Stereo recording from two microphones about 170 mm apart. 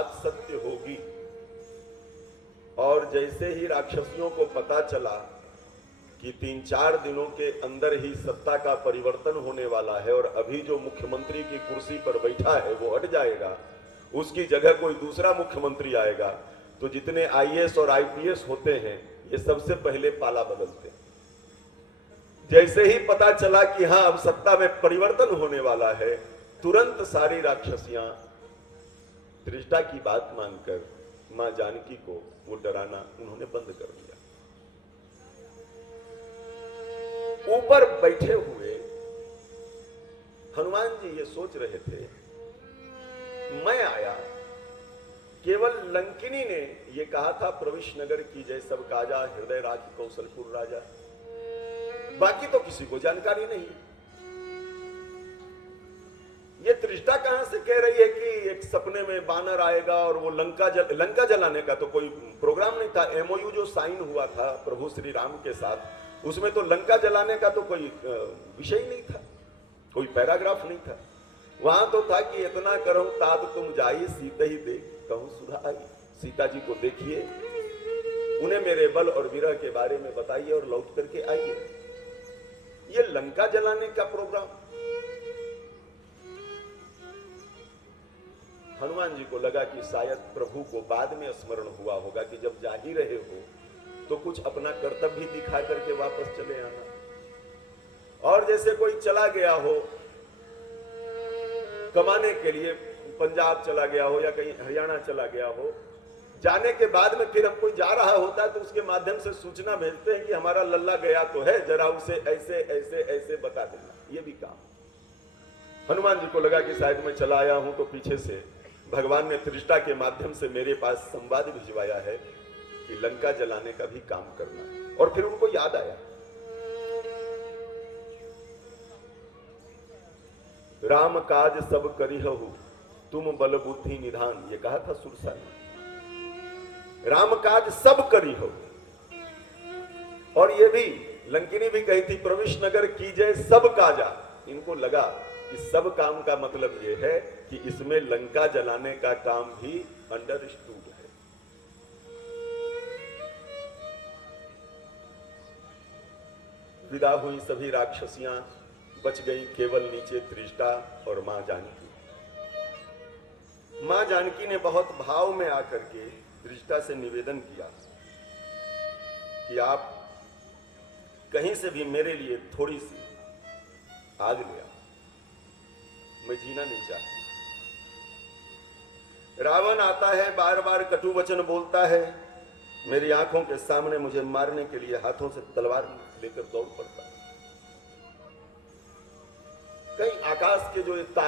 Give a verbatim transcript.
सत्य होगी। और जैसे ही राक्षसियों को पता चला कि तीन चार दिनों के अंदर ही सत्ता का परिवर्तन होने वाला है और अभी जो मुख्यमंत्री की कुर्सी पर बैठा है वो हट जाएगा, उसकी जगह कोई दूसरा मुख्यमंत्री आएगा, तो जितने आई ए एस और आई पी एस होते हैं ये सबसे पहले पाला बदलते हैं। जैसे ही पता चला कि हाँ अब सत्ता में परिवर्तन होने वाला है, तुरंत सारी राक्षसियां त्रिष्टा की बात मानकर मां जानकी को वो डराना उन्होंने बंद कर दिया। ऊपर बैठे हुए हनुमान जी ये सोच रहे थे, मैं आया, केवल लंकिनी ने ये कहा था प्रविश नगर की जय सब काजा हृदय राज कौशलपुर राजा, बाकी तो किसी को जानकारी नहीं। ये त्रिष्टा कहां से कह रही है कि एक सपने में बानर आएगा और वो लंका जल लंका जलाने का तो कोई प्रोग्राम नहीं था। एम ओ यू जो साइन हुआ था प्रभु श्री राम के साथ, उसमें तो लंका जलाने का तो कोई विषय नहीं था, कोई पैराग्राफ नहीं था। वहां तो था कि इतना करो ताद तुम जाइए सीता ही देख कहूं सुधा आई, सीता जी को देखिए, उन्हें मेरे बल और विरह के बारे में बताइए और लौट करके आइए। ये लंका जलाने का प्रोग्राम। हनुमान जी को लगा कि शायद प्रभु को बाद में स्मरण हुआ होगा कि जब जा ही रहे हो तो कुछ अपना कर्तव्य भी दिखा करके वापस चले आना। और जैसे कोई चला गया हो कमाने के लिए, पंजाब चला गया हो या कहीं हरियाणा चला गया हो, जाने के बाद में फिर हम कोई जा रहा होता है तो उसके माध्यम से सूचना भेजते हैं कि हमारा लल्ला गया तो है, जरा उसे ऐसे ऐसे ऐसे बता देना। ये भी काम। हनुमान जी को लगा कि शायद मैं चला आया हूं तो पीछे से भगवान ने त्रिष्टा के माध्यम से मेरे पास संवाद भिजवाया है कि लंका जलाने का भी काम करना है। और फिर उनको याद आया, राम काज सब करिहु तुम बल बुद्धि निधान, ये कहा था सुरसा ने। राम काज सब करिहु, और ये भी लंकिनी भी कही थी प्रविश नगर कीजय सब काजा। इनको लगा कि सब काम का मतलब ये है कि इसमें लंका जलाने का काम भी अंडरस्टूड है। विदा हुई सभी राक्षसियां, बच गई केवल नीचे त्रिष्टा और मां जानकी। मां जानकी ने बहुत भाव में आकर के त्रिष्टा से निवेदन किया कि आप कहीं से भी मेरे लिए थोड़ी सी आग ले आओ, मैं जीना नहीं चाहती। रावण आता है, बार बार कटु वचन बोलता है, मेरी आंखों के सामने मुझे मारने के लिए हाथों से तलवार लेकर दौड़ पड़ता है। कहीं आकाश के जो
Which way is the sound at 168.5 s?
30° right (ahead or behind).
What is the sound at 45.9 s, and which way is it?
A man's voice, 25° right (ahead or behind).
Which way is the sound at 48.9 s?
25° right (ahead or behind).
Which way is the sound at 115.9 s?
25° right (ahead or behind).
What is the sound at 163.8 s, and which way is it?
A man's voice, 25° right (ahead or behind).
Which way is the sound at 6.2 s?
25° right (ahead or behind).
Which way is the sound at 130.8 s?
25° right (ahead or behind).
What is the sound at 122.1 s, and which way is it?
A man's voice, 25° right (ahead or behind).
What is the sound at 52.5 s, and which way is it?
A man's voice, 25° right (ahead or behind).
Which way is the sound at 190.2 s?
25° right (ahead or behind).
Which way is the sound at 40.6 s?
25° right (ahead or behind).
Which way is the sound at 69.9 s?
25° right (ahead or behind).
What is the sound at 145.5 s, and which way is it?
A man's voice, 25° right (ahead or behind).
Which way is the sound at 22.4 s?
25° right (ahead or behind).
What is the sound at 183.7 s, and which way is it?
A man's voice, 25° right (ahead or behind).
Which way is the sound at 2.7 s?
25° right (ahead or behind).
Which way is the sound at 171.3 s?
25° right (ahead or behind).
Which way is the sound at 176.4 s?
25° right (ahead or behind).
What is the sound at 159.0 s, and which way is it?
A man's voice, 30° right (ahead or behind).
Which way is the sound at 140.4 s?
25° right (ahead or behind).